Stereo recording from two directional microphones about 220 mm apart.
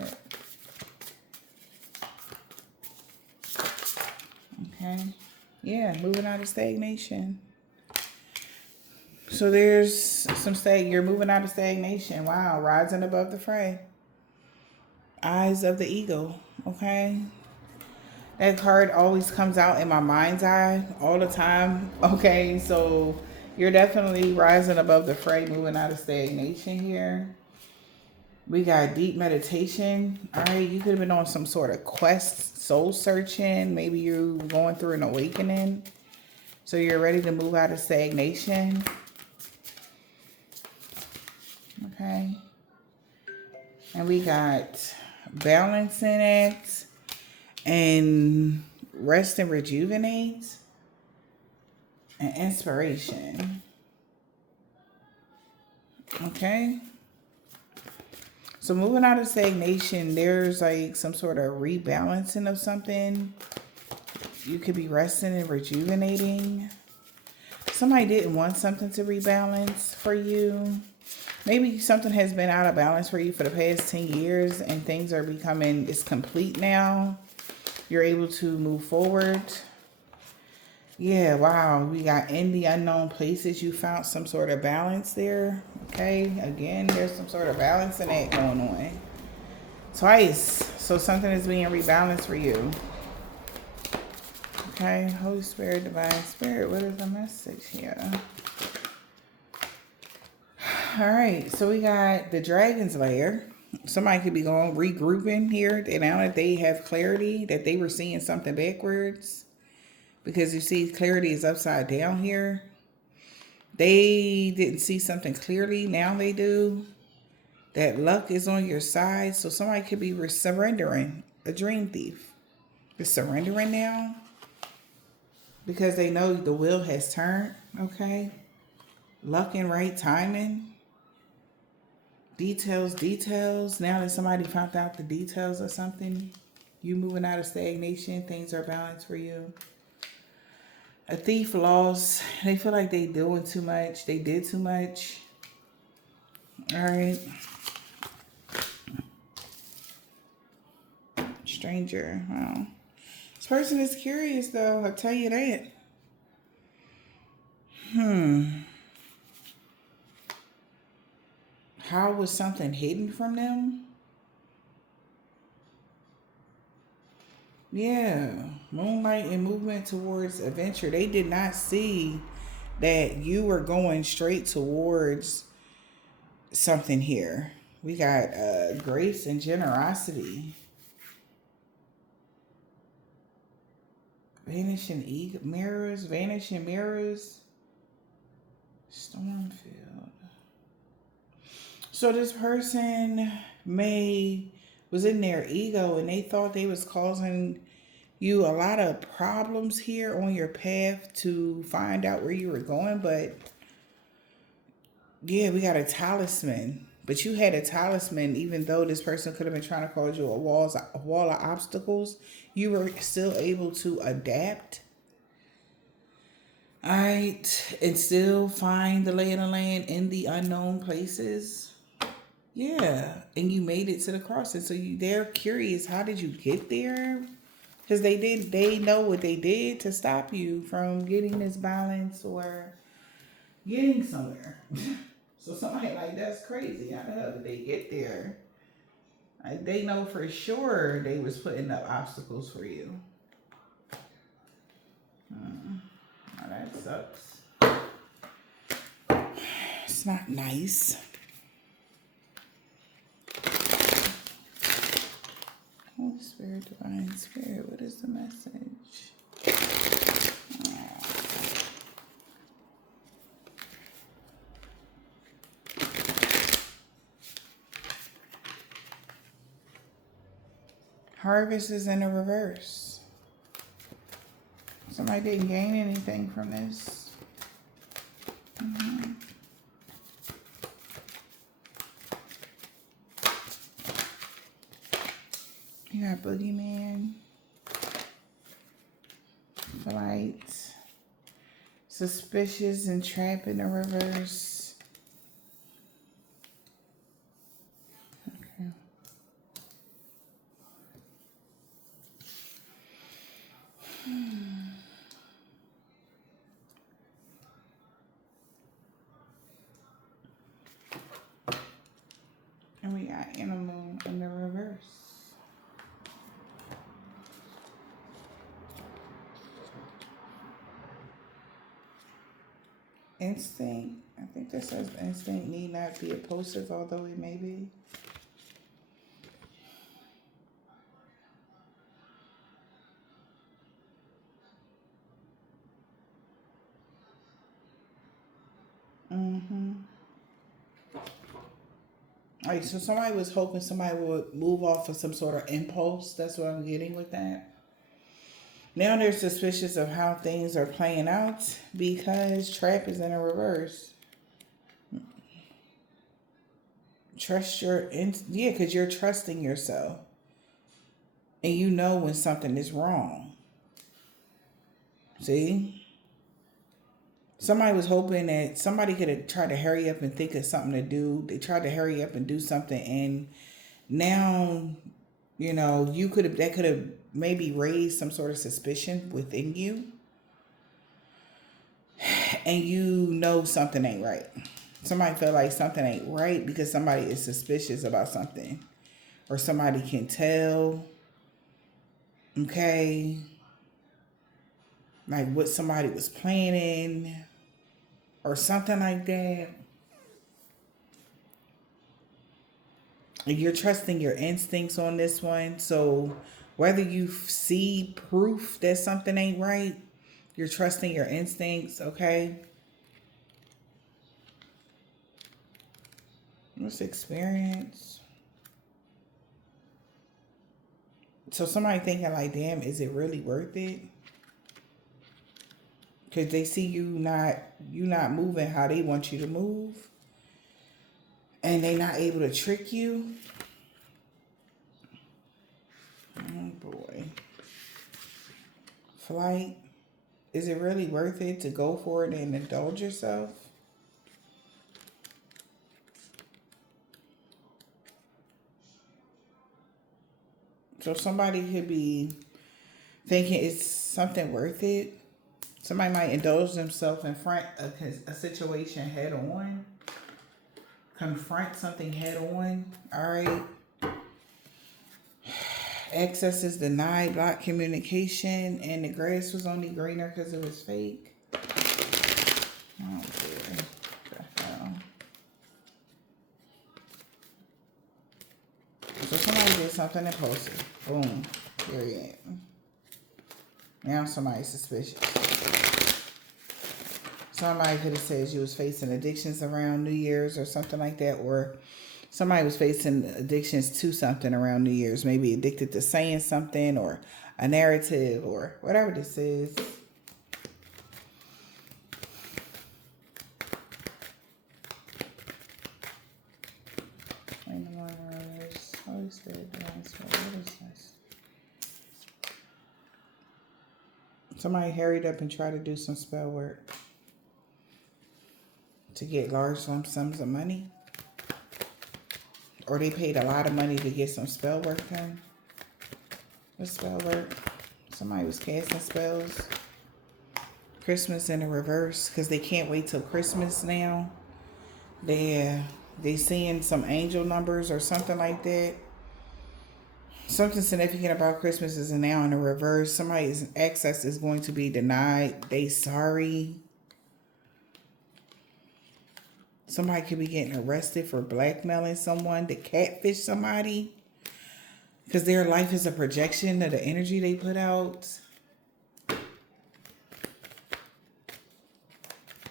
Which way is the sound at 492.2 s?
45° right (ahead or behind).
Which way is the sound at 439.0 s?
40° right (ahead or behind).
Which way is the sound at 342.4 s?
40° right (ahead or behind).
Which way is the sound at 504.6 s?
55° right (ahead or behind).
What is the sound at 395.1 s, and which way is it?
Speech, 40° right (ahead or behind).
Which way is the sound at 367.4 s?
45° right (ahead or behind).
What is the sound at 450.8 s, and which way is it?
Speech, 45° right (ahead or behind).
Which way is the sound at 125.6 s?
45° right (ahead or behind).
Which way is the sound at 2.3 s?
40° right (ahead or behind).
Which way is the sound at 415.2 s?
55° right (ahead or behind).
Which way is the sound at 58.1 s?
45° right (ahead or behind).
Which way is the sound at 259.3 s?
50° right (ahead or behind).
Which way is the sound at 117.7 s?
45° right (ahead or behind).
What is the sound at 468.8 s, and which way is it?
Speech, 45° right (ahead or behind).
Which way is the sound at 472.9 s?
50° right (ahead or behind).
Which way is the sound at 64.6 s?
50° right (ahead or behind).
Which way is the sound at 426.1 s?
40° right (ahead or behind).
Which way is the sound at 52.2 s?
55° right (ahead or behind).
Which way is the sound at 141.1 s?
50° right (ahead or behind).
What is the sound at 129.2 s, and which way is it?
Speech, 50° right (ahead or behind).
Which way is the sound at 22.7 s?
55° right (ahead or behind).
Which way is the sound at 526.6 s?
50° right (ahead or behind).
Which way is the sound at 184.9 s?
60° right (ahead or behind).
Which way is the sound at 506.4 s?
50° right (ahead or behind).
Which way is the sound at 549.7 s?
40° right (ahead or behind).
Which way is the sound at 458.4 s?
60° right (ahead or behind).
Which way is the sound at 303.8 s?
45° right (ahead or behind).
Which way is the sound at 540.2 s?
40° right (ahead or behind).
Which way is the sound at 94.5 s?
50° right (ahead or behind).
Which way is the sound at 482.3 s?
45° right (ahead or behind).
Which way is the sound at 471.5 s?
50° right (ahead or behind).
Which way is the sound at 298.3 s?
40° right (ahead or behind).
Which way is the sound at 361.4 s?
40° right (ahead or behind).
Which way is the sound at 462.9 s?
45° right (ahead or behind).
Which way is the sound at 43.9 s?
55° right (ahead or behind).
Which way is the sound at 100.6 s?
50° right (ahead or behind).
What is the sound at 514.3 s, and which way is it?
Speech, 40° right (ahead or behind).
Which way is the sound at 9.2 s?
40° right (ahead or behind).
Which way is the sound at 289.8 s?
55° right (ahead or behind).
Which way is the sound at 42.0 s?
50° right (ahead or behind).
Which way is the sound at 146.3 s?
45° right (ahead or behind).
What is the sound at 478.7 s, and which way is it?
Shuffling cards, 50° right (ahead or behind).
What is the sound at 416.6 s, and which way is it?
Speech, 45° right (ahead or behind).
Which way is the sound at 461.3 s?
60° right (ahead or behind).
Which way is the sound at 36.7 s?
50° right (ahead or behind).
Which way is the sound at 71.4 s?
50° right (ahead or behind).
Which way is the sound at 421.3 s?
45° right (ahead or behind).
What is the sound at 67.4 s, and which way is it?
Speech, 50° right (ahead or behind).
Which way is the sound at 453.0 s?
45° right (ahead or behind).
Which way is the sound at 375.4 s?
45° right (ahead or behind).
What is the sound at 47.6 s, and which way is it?
Speech, 45° right (ahead or behind).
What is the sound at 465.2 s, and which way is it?
Speech, 40° right (ahead or behind).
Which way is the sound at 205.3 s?
35° right (ahead or behind).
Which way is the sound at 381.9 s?
40° right (ahead or behind).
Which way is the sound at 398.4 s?
40° right (ahead or behind).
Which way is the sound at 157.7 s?
40° right (ahead or behind).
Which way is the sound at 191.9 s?
50° right (ahead or behind).